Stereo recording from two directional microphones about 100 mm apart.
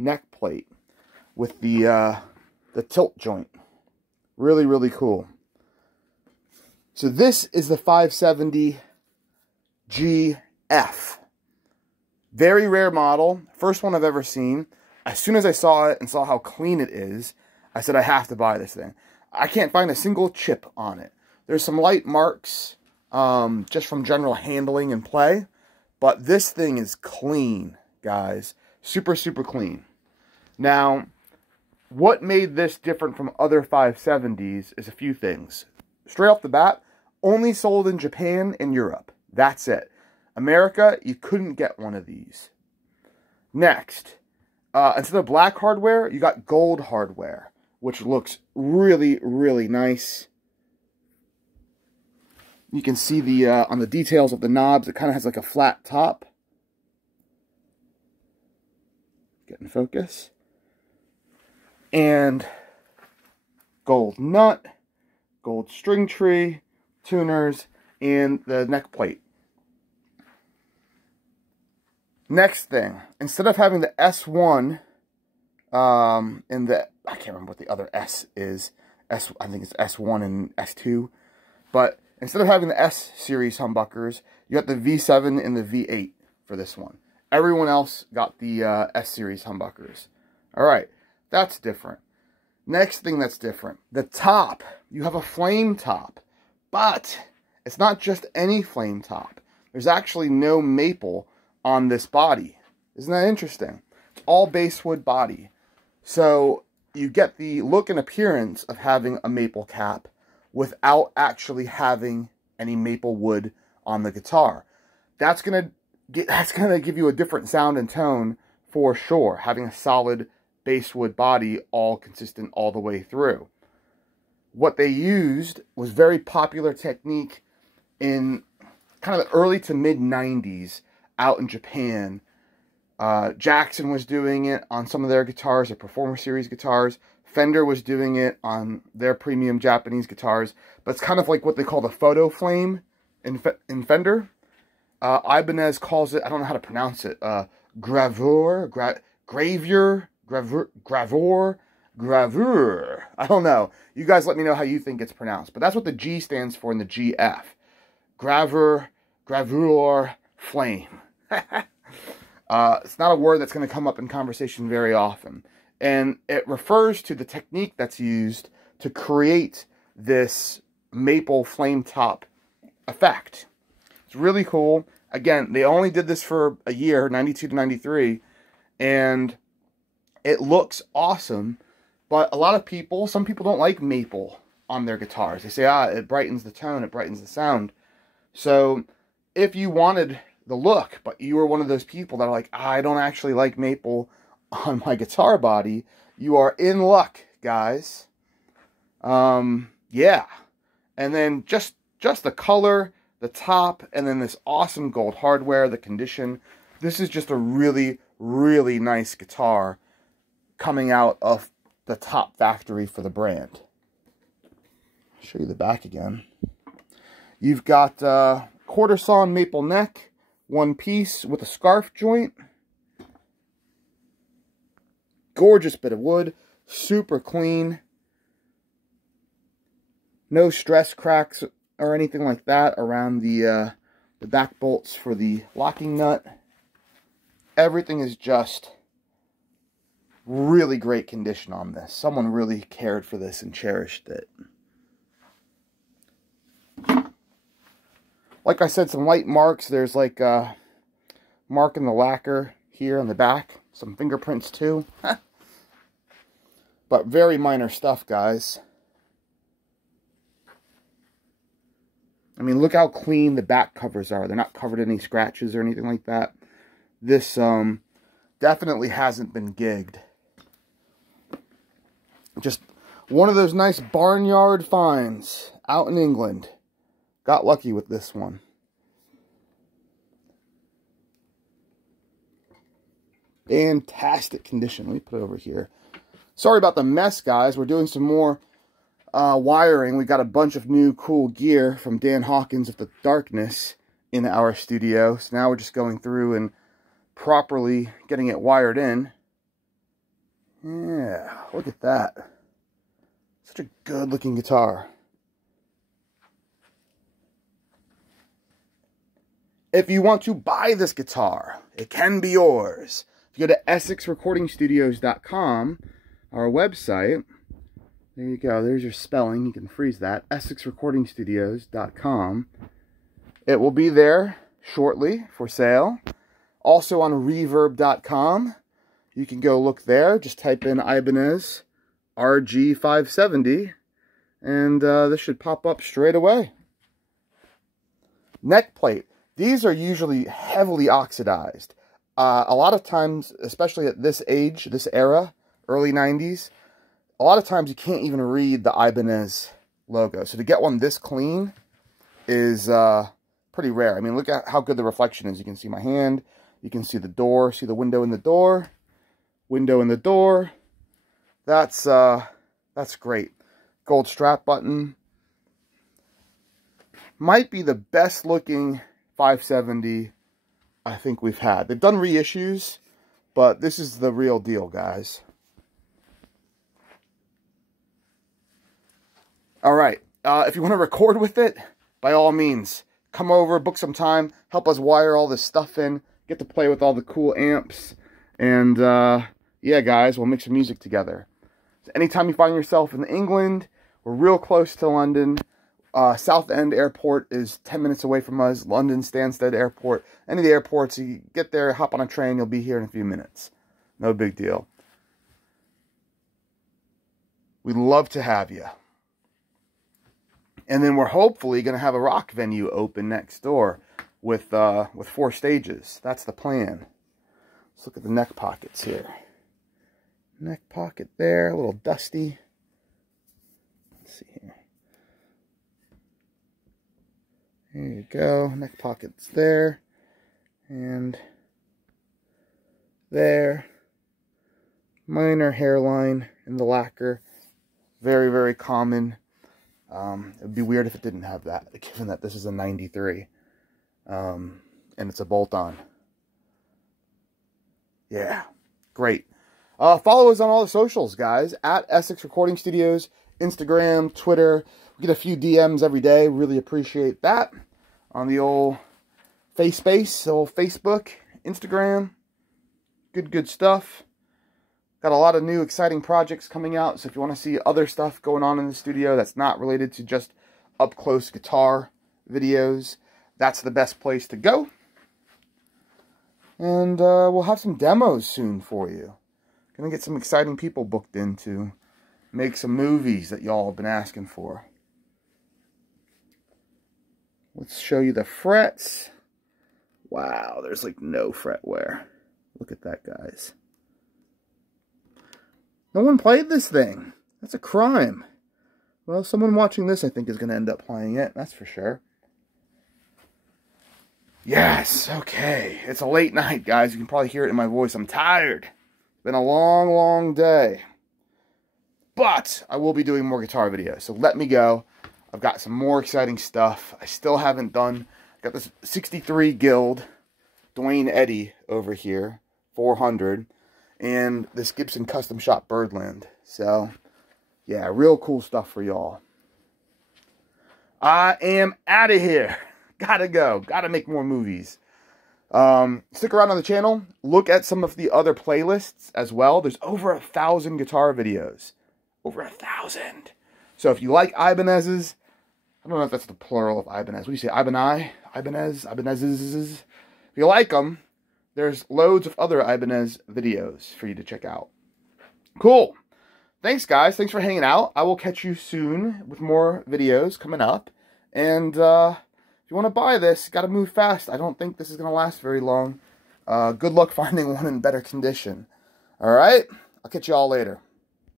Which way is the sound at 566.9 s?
45° left (ahead or behind).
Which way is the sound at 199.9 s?
10° right (ahead or behind).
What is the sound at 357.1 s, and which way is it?
Speech, 20° right (ahead or behind).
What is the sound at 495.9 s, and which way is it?
Speech, 35° right (ahead or behind).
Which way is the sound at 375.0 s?
45° right (ahead or behind).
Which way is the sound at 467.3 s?
15° right (ahead or behind).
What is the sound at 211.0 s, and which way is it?
Speech, 30° right (ahead or behind).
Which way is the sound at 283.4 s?
90° right.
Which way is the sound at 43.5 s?
25° right (ahead or behind).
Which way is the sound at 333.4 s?
25° right (ahead or behind).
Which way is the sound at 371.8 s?
35° right (ahead or behind).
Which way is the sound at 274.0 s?
45° right (ahead or behind).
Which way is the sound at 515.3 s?
20° right (ahead or behind).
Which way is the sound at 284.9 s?
90° right.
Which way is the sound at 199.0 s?
15° right (ahead or behind).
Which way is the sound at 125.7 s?
35° right (ahead or behind).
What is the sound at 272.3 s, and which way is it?
Speech, 60° right (ahead or behind).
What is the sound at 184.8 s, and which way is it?
Speech, 25° right (ahead or behind).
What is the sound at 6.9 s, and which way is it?
Speech, 50° right (ahead or behind).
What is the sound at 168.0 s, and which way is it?
Speech, 5° right (ahead or behind).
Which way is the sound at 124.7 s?
30° right (ahead or behind).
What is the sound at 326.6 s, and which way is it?
Speech, 60° right (ahead or behind).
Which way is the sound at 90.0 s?
35° right (ahead or behind).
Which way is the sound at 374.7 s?
35° right (ahead or behind).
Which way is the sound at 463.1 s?
15° right (ahead or behind).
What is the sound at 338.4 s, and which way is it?
Speech, 25° right (ahead or behind).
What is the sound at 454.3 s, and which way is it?
Speech, 65° right (ahead or behind).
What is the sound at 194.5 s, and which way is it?
Speech, 20° right (ahead or behind).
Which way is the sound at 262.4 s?
10° right (ahead or behind).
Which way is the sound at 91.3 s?
40° right (ahead or behind).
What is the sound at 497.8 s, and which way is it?
Speech, 40° right (ahead or behind).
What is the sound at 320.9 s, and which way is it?
Speech, 5° right (ahead or behind).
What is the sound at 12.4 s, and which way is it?
Speech, 15° right (ahead or behind).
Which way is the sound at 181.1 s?
5° right (ahead or behind).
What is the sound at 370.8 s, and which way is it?
Speech, 60° right (ahead or behind).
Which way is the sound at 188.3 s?
5° right (ahead or behind).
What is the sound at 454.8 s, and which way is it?
Speech, 45° right (ahead or behind).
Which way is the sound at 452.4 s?
50° right (ahead or behind).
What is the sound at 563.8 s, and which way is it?
Speech, 55° left (ahead or behind).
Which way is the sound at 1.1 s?
40° right (ahead or behind).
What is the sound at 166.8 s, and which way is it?
Speech, 25° right (ahead or behind).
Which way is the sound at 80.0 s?
30° right (ahead or behind).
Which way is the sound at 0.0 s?
20° right (ahead or behind).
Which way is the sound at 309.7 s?
20° right (ahead or behind).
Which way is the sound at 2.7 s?
25° right (ahead or behind).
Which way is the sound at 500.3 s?
40° right (ahead or behind).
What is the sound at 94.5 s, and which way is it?
Speech, 20° right (ahead or behind).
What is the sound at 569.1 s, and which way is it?
Speech, 30° left (ahead or behind).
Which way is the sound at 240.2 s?
Centre (ahead or behind).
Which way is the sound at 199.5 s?
25° right (ahead or behind).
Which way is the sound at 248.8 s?
35° right (ahead or behind).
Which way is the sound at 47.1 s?
15° right (ahead or behind).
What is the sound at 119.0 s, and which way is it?
Speech, 30° right (ahead or behind).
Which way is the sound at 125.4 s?
55° right (ahead or behind).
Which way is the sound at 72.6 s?
35° right (ahead or behind).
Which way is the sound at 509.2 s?
25° right (ahead or behind).